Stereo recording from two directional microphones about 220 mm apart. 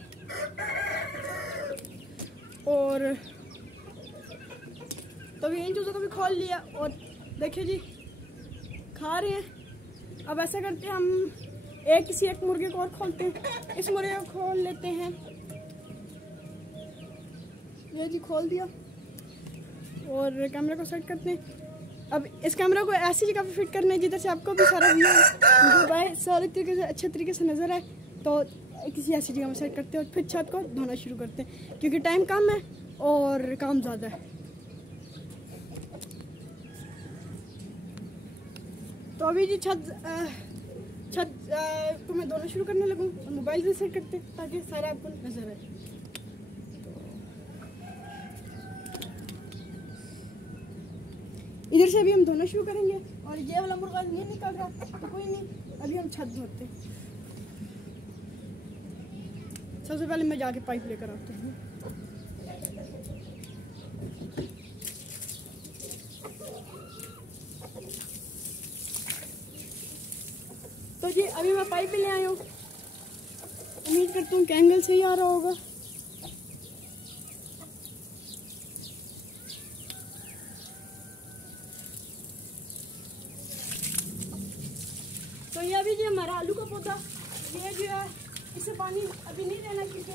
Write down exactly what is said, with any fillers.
और तभी इन चूज़ों को भी खोल लिया और देखिए जी खा रहे हैं। अब ऐसा करते हैं, हम एक किसी एक मुर्गे को और खोलते हैं। इस मुर्गे को खोल लेते हैं, ये जी खोल दिया और कैमरा को सेट करते हैं। अब इस कैमरा को ऐसी जगह पे फिट करना है जिधर से आपको भी सारा व्यू आए, सारे तरीके से अच्छे तरीके से नज़र आए। तो किसी ऐसी जगह में सेट करते हैं और फिर छत को धोना शुरू करते हैं, क्योंकि टाइम कम है और काम ज़्यादा है। तो अभी जी छत छत को मैं धोना शुरू करने लगूँ और मोबाइल से सेट करते हैं ताकि सारा आपको नज़र आए। इधर से अभी हम धोना शुरू करेंगे और ये वाला मुर्गा नहीं निकल रहा तो कोई नहीं, अभी हम छत धोते हैं। सबसे पहले मैं जाके पाइप लेकर आती हूँ। तो जी अभी मैं पाइप ले आया हूँ, उम्मीद करता हूँ कि एंगल सही आ रहा होगा। तो ये अभी जी हमारा आलू का पौधा, ये जो है इसे पानी अभी नहीं देना क्योंकि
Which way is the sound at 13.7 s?
Centre (ahead or behind).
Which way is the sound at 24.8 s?
45° right (ahead or behind).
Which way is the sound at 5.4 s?
Centre (ahead or behind).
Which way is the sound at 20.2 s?
5° left (ahead or behind).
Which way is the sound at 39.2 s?
5° right (ahead or behind).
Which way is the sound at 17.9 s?
15° left (ahead or behind).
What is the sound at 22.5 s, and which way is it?
A woman's voice, centre (ahead or behind).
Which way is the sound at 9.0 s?
5° left (ahead or behind).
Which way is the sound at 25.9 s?
5° left (ahead or behind).